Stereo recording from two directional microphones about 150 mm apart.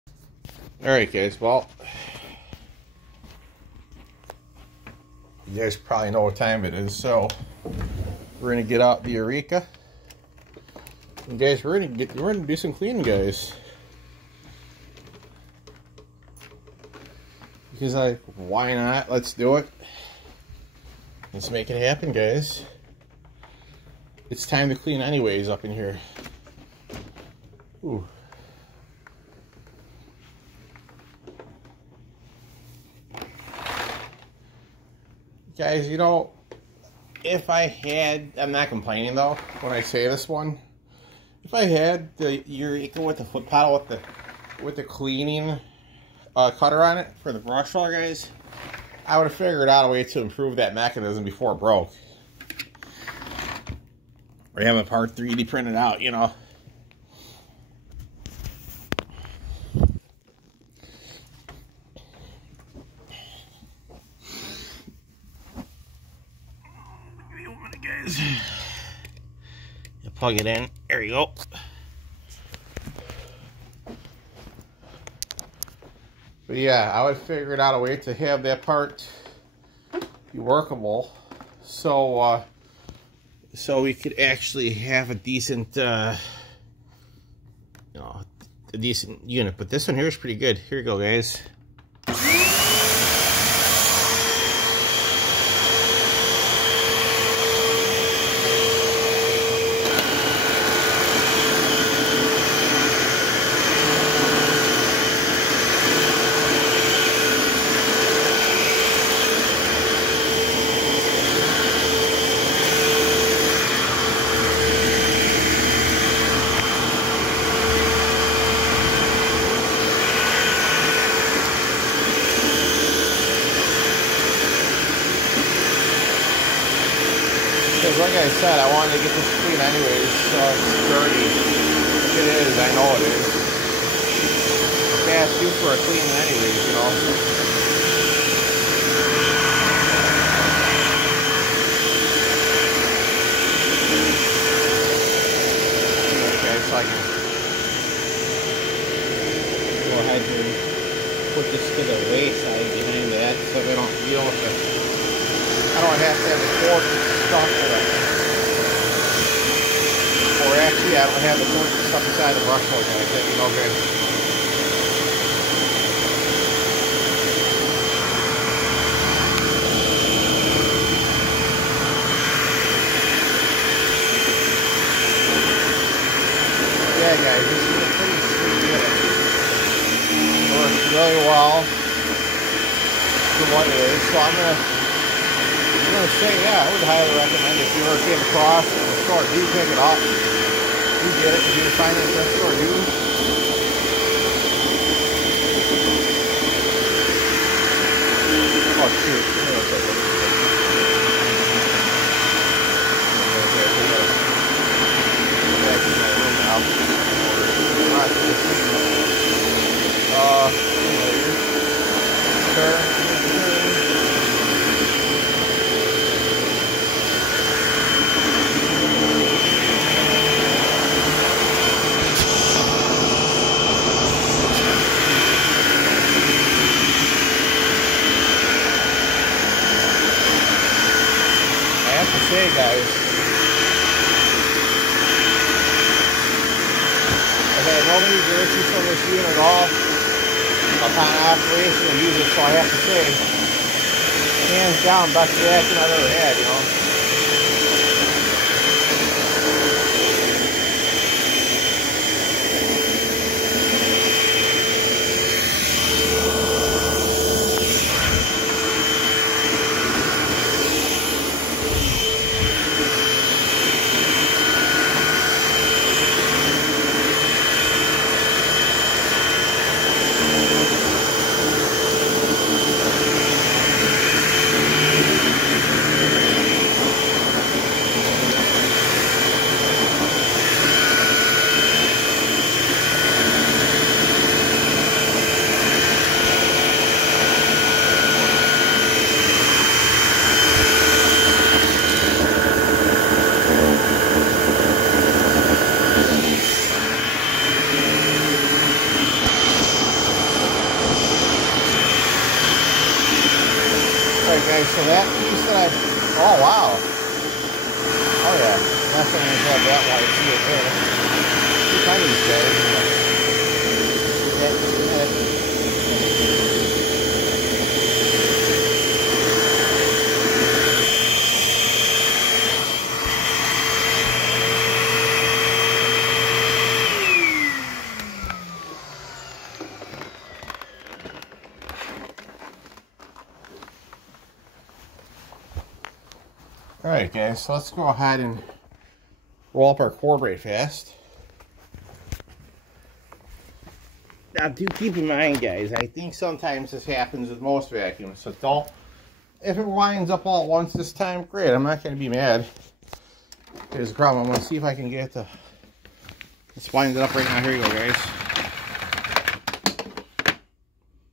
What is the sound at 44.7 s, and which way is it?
Speech, 40° right (ahead or behind).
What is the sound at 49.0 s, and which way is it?
Speech, 55° right (ahead or behind).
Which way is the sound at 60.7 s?
30° right (ahead or behind).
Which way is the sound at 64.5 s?
25° right (ahead or behind).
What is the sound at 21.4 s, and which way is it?
Speech, 45° right (ahead or behind).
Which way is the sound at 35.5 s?
45° right (ahead or behind).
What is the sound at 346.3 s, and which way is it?
Speech, 15° right (ahead or behind).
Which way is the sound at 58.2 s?
70° left (ahead or behind).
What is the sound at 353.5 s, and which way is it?
Speech, 35° right (ahead or behind).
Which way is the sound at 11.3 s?
30° right (ahead or behind).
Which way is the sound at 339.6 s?
75° right (ahead or behind).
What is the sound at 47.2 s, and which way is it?
Speech, 60° right (ahead or behind).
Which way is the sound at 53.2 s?
40° left (ahead or behind).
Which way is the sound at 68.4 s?
20° right (ahead or behind).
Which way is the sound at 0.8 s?
5° right (ahead or behind).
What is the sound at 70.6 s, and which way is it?
Speech, 10° right (ahead or behind).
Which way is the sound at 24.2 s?
35° right (ahead or behind).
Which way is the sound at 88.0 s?
25° right (ahead or behind).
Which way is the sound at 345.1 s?
50° right (ahead or behind).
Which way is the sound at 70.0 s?
10° right (ahead or behind).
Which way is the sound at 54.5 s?
35° right (ahead or behind).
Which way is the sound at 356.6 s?
15° right (ahead or behind).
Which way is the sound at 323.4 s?
5° left (ahead or behind).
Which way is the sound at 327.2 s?
25° left (ahead or behind).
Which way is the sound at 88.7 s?
25° right (ahead or behind).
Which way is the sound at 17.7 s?
35° right (ahead or behind).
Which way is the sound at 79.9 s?
30° right (ahead or behind).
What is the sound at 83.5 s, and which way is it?
Speech, 20° right (ahead or behind).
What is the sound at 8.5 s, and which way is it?
Speech, 25° right (ahead or behind).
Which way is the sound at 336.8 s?
70° right (ahead or behind).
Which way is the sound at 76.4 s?
30° right (ahead or behind).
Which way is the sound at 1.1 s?
25° right (ahead or behind).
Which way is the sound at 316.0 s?
40° right (ahead or behind).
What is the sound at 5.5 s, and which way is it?
Speech, 25° right (ahead or behind).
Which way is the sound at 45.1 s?
40° right (ahead or behind).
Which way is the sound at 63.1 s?
60° right (ahead or behind).